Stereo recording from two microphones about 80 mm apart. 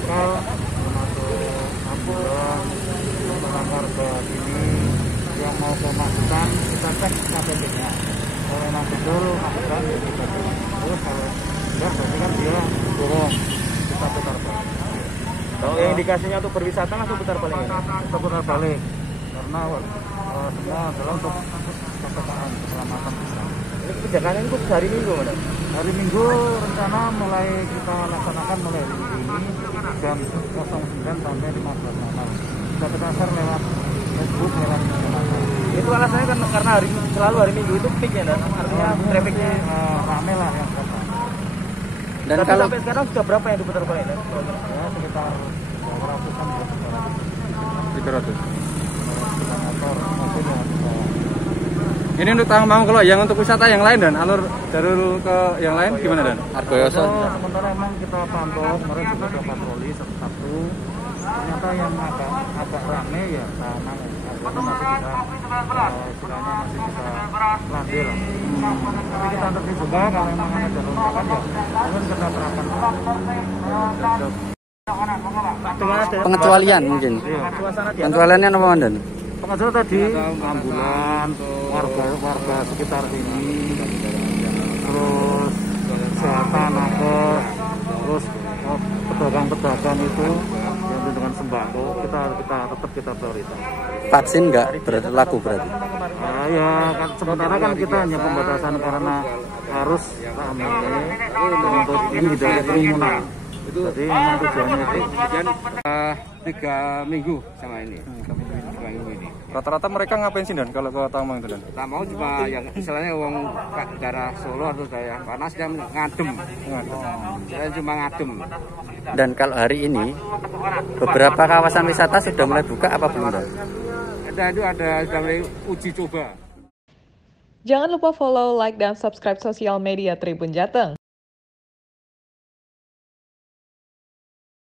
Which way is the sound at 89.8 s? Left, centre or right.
Centre.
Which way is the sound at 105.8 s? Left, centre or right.
Left.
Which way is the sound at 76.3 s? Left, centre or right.
Left.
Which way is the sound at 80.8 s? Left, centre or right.
Left.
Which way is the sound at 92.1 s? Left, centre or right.
Left.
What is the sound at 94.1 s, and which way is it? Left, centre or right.
A man's voice, left.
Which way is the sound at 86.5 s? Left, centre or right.
Left.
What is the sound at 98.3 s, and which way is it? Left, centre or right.
Speech, centre.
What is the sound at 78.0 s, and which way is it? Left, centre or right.
Speech, left.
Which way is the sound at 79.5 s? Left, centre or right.
Left.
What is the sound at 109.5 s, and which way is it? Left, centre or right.
A man's voice, left.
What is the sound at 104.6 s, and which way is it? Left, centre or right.
Speech, centre.